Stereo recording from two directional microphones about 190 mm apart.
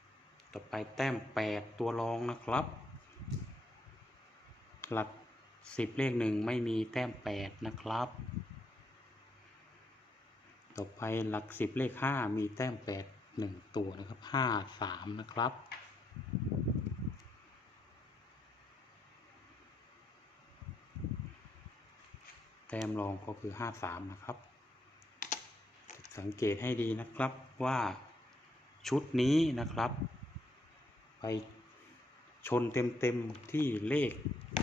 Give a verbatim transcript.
ต่อไปแต้มแปดตัวรองนะครับหลักสิบเลขหนึ่งไม่มีแต้มแปดนะครับต่อไปหลักสิบเลขห้ามีแต้มแปดหนึ่งตัวนะครับห้าสามนะครับแต้มรองก็คือห้าสามนะครับสังเกตให้ดีนะครับว่าชุดนี้นะครับไปชนเต็มๆที่เลข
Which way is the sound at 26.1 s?
15° left (ahead or behind).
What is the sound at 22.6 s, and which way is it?
Speech, 5° left (ahead or behind).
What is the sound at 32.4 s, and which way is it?
Speech, 10° left (ahead or behind).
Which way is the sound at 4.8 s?
15° left (ahead or behind).